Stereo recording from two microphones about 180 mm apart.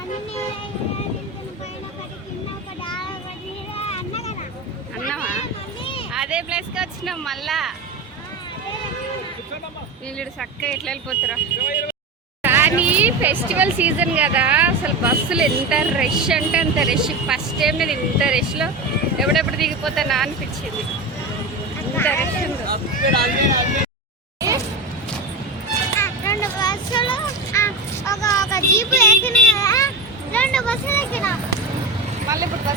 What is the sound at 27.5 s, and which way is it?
Vehicle, 15° left (ahead or behind).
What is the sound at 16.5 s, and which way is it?
Speech, 5° right (ahead or behind).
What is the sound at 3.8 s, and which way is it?
Vehicle, 35° left (ahead or behind).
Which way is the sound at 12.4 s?
10° right (ahead or behind).